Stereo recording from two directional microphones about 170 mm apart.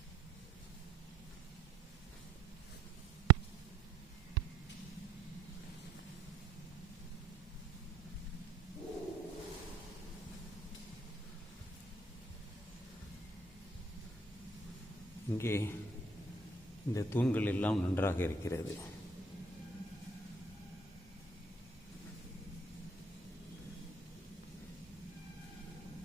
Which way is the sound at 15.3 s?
15° left (ahead or behind).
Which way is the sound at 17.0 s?
15° left (ahead or behind).